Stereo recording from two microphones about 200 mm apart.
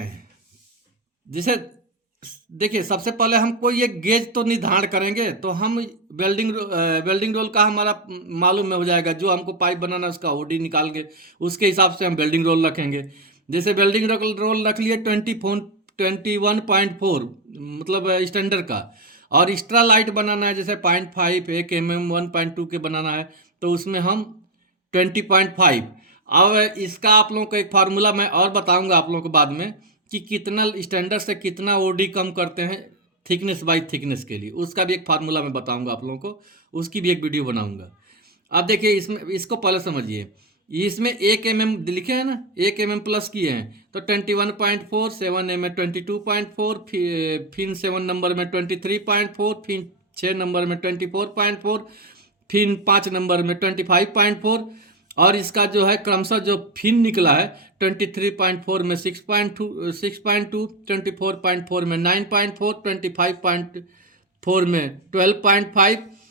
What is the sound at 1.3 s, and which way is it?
Speech, 45° right (ahead or behind).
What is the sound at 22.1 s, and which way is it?
Speech, 45° right (ahead or behind).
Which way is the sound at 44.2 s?
50° right (ahead or behind).